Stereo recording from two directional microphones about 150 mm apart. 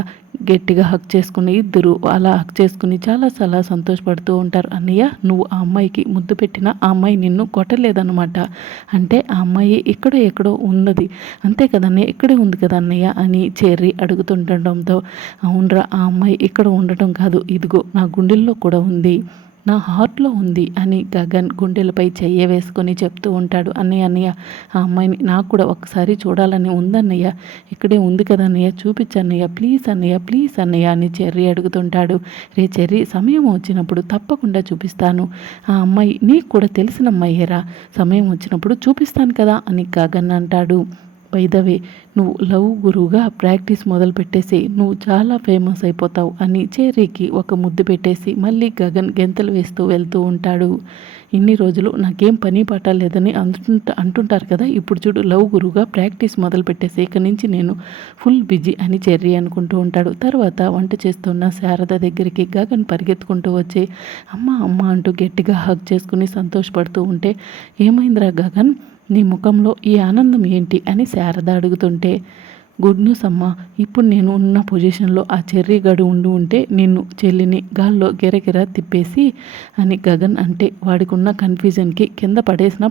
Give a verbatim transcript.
గట్టిగా హక్ చేసుకుని ఇద్దరు అలా హక్ చేసుకుని చాలా చాలా సంతోషపడుతూ ఉంటారు. అన్నయ్య, నువ్వు ఆ అమ్మాయికి ముద్దు పెట్టిన ఆ అమ్మాయి నిన్ను కొట్టలేదన్నమాట. అంటే ఆ అమ్మాయి ఎక్కడో ఎక్కడో ఉన్నది అంతే కదన్నయ్య, ఇక్కడే ఉంది కదా అన్నయ్య అని చెర్రీ అడుగుతుండటంతో, అవునరా, ఆ అమ్మాయి ఇక్కడ ఉండటం కాదు, ఇదిగో నా గుండెల్లో కూడా ఉంది, నా హార్ట్లో ఉంది అని గగన్ గుండెలపై చెయ్యి వేసుకొని చెప్తూ ఉంటాడు. అన్నయ్య అన్నయ్య ఆ అమ్మాయిని నాకు కూడా ఒక్కసారి చూడాలని ఉందన్నయ్య, ఇక్కడే ఉంది కదా అన్నయ్య, చూపించన్నయ్య, ప్లీజ్ అన్నయ్య, ప్లీజ్ అన్నయ్య అని చెర్రీ అడుగుతుంటాడు. రే చెర్రీ, సమయం వచ్చినప్పుడు తప్పకుండా చూపిస్తాను, ఆ అమ్మాయి నీకు కూడా తెలిసిన అమ్మాయేరా, సమయం వచ్చినప్పుడు చూపిస్తాను కదా అని గగన్ అంటాడు. వైదవే, నువ్వు లవ్ గురువుగా ప్రాక్టీస్ మొదలు పెట్టేసి నువ్వు చాలా ఫేమస్ అయిపోతావు అని చెర్రీకి ఒక ముద్దు పెట్టేసి మళ్ళీ గగన్ గెంతలు వేస్తూ వెళ్తూ ఉంటాడు. ఇన్ని రోజులు నాకేం పని పాట లేదని అంటుంటా అంటుంటారు కదా, ఇప్పుడు చూడు లవ్ గురువుగా ప్రాక్టీస్ మొదలు పెట్టేసి ఇక నుంచి నేను ఫుల్ బిజీ అని చెర్రీ అనుకుంటూ ఉంటాడు. తర్వాత వంట చేస్తున్న శారద దగ్గరికి గగన్ పరిగెత్తుకుంటూ వచ్చి అమ్మ అమ్మ అంటూ గట్టిగా హగ్ చేసుకుని సంతోషపడుతూ ఉంటే, ఏమైందిరా గగన్, నీ ముఖంలో ఈ ఆనందం ఏంటి అని శారద అడుగుతుంటే, గుడ్ న్యూస్ అమ్మ, ఇప్పుడు నేను ఉన్న పొజిషన్లో ఆ చెర్రీ గడు ఉండి ఉంటే నిన్ను చెల్లిని గాల్లో గిరగిర తిప్పేసి అని గగన్ అంటే వాడికి ఉన్న కన్ఫ్యూజన్కి కింద పడేసిన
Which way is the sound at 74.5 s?
50° right (ahead or behind).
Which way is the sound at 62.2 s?
45° right (ahead or behind).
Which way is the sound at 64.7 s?
40° right (ahead or behind).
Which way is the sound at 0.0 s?
50° right (ahead or behind).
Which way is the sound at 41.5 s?
45° right (ahead or behind).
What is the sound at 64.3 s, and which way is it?
Speech, 25° right (ahead or behind).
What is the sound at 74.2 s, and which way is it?
Speech, 25° right (ahead or behind).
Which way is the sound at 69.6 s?
45° right (ahead or behind).